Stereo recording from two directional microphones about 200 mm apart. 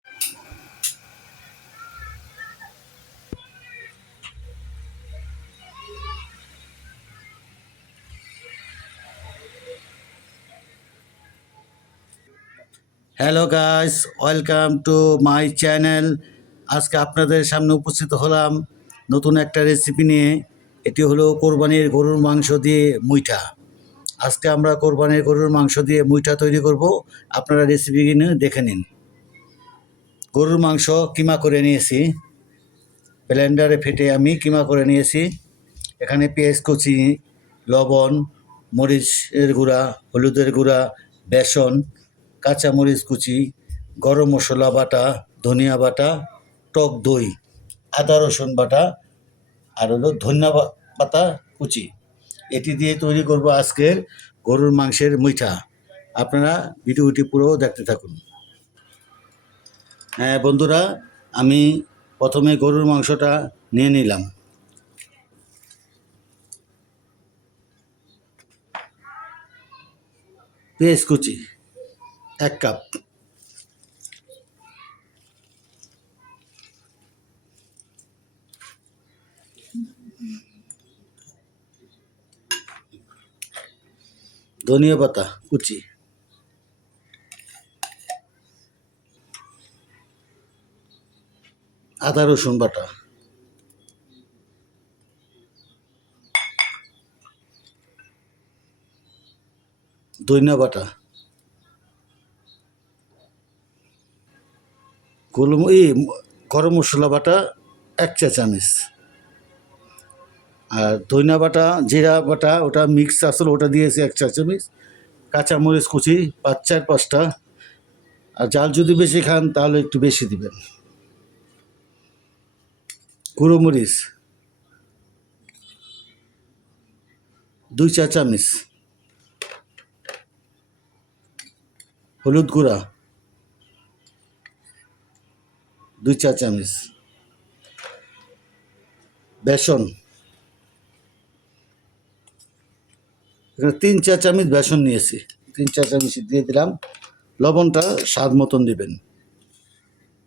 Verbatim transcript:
Hello guys, welcome to my channel. আজকে আপনাদের সামনে উপস্থিত হলাম নতুন একটা রেসিপি নিয়ে। এটি হলো কোরবানির গরুর মাংস দিয়ে মুইঠা। আজকে আমরা কোরবানির গরুর মাংস দিয়ে মুইঠা তৈরি করব। আপনারা রেসিপি কিনে দেখে নিন। গরুর মাংস কিমা করে নিয়েছি, ব্লেন্ডারে ফেটে আমি কিমা করে নিয়েছি। এখানে পেঁয়াজ কুচি, লবণ, মরিচের গুঁড়া, হলুদের গুঁড়া, বেসন, কাঁচামরিচ কুচি, গরম মশলা বাটা, ধনিয়া বাটা, টক দই, আদা রসুন বাটা আর হলো ধনিয়া পাতা কুচি। এটি দিয়ে তৈরি করব আজকের গরুর মাংসের মুইঠা। আপনারা ভিডিওটি পুরো দেখতে থাকুন। হ্যাঁ বন্ধুরা, আমি প্রথমে গরুর মাংসটা নিয়ে নিলাম। পেঁয়াজ কুচি এক কাপ, ধনিয়া পাতা কুচি, আদা রসুন বাটা, ধনিয়া বাটা, গোলম এই গরম মশলা বাটা এক চা চামচ, আর ধনিয়া বাটা, জিরা বাটা ওটা মিক্স আসলে ওটা দিয়েছি এক চা চামচ, কাঁচামরিচ কুচি পাঁচ চার পাঁচটা। আর জাল যদি বেশি খান তাহলে একটু বেশি দিবেন। গুঁড়ো মরিচ দুই চা চামচ, হলুদ গুঁড়া দুই চা চামচ, বেসন এখানে তিন চা চামচ বেসন নিয়েছি, তিন চা চামচ দিয়ে দিলাম। লবণটা স্বাদ মতন দিবেন।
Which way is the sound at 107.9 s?
35° right (ahead or behind).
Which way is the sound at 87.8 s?
Centre (ahead or behind).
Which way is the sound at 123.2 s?
35° right (ahead or behind).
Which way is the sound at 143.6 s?
30° right (ahead or behind).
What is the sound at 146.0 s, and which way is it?
A man's voice, 20° right (ahead or behind).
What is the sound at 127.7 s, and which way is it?
Speech, 30° right (ahead or behind).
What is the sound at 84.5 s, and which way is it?
Speech, 40° right (ahead or behind).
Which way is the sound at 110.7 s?
30° right (ahead or behind).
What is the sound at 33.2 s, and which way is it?
Speech, 50° left (ahead or behind).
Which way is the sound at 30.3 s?
65° left (ahead or behind).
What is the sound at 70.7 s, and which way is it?
Speech, 35° right (ahead or behind).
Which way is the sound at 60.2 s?
40° right (ahead or behind).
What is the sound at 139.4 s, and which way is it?
Speech, 25° right (ahead or behind).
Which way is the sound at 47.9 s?
35° left (ahead or behind).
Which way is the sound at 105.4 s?
40° right (ahead or behind).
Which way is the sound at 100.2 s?
35° right (ahead or behind).